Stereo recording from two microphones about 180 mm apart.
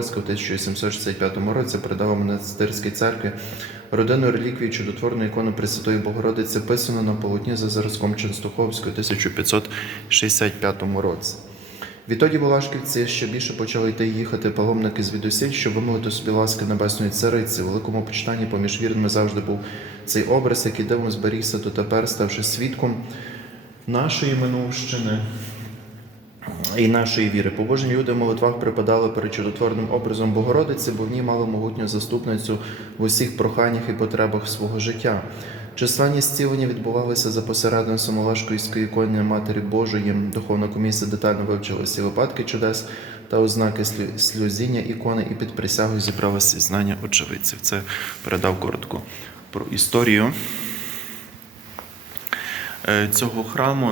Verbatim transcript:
У тисяча вісімсот шістдесят п'ятому році передав у монастирській церкві родинну реліквію чудотворну ікону Пресвятої Богородиці, писану на полотні за зразком Ченстуховської у тисяча п'ятсот шістдесят п'ятому році. Відтоді в Олашківці ще більше почали йти їхати паломники звідусіль, щоб вимолити собі ласки Небесної Цариці. У великому почитанні поміж вірними завжди був цей образ, який дивом зберігся дотепер, ставши свідком нашої минувщини і нашої віри. Побожні люди в молитвах припадали перед чудотворним образом Богородиці, бо в ній мали могутню заступницю в усіх проханнях і потребах свого життя. Численні зцілення відбувалися за посередництвом Олашківської ікони Матері Божої. Духовна комісія детально вивчила всі випадки чудес та ознаки сльозіння ікони і під присягою зібрала зізнання очевидців. Це передав коротко про історію цього храму.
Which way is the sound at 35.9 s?
40° right (ahead or behind).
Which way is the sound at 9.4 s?
5° right (ahead or behind).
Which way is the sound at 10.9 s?
45° right (ahead or behind).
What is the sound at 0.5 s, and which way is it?
A man's voice, 40° right (ahead or behind).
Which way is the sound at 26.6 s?
40° right (ahead or behind).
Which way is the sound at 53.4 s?
10° right (ahead or behind).